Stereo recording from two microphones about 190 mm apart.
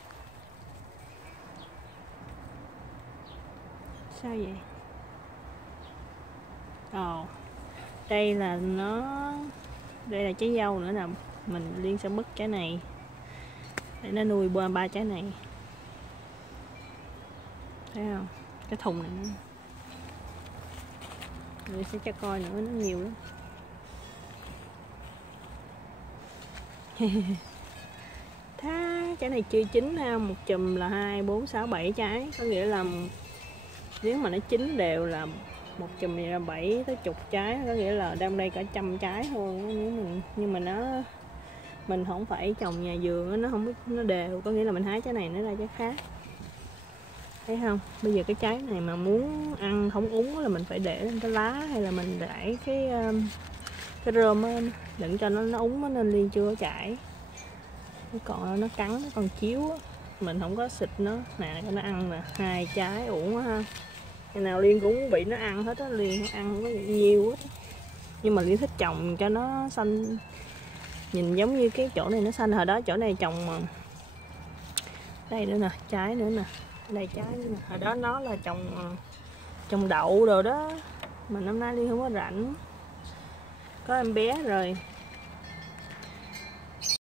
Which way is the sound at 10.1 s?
Centre (ahead or behind).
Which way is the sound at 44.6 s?
10° right (ahead or behind).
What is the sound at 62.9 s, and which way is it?
Speech, 15° right (ahead or behind).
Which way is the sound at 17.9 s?
Centre (ahead or behind).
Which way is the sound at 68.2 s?
15° right (ahead or behind).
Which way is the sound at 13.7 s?
Centre (ahead or behind).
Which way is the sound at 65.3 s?
5° right (ahead or behind).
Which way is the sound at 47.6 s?
10° right (ahead or behind).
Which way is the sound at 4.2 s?
Centre (ahead or behind).